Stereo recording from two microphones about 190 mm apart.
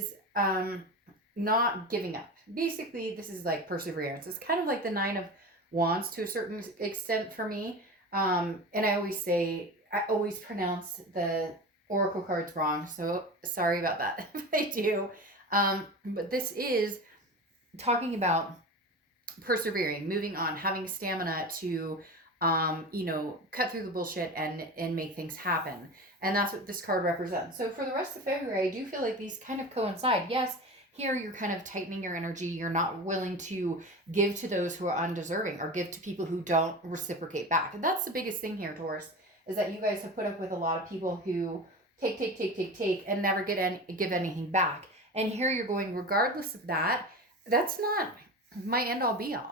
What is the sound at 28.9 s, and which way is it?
Speech, 40° right (ahead or behind).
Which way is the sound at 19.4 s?
50° right (ahead or behind).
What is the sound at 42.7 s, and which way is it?
A woman's voice, 50° right (ahead or behind).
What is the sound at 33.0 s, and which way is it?
Speech, 40° right (ahead or behind).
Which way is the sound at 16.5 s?
50° right (ahead or behind).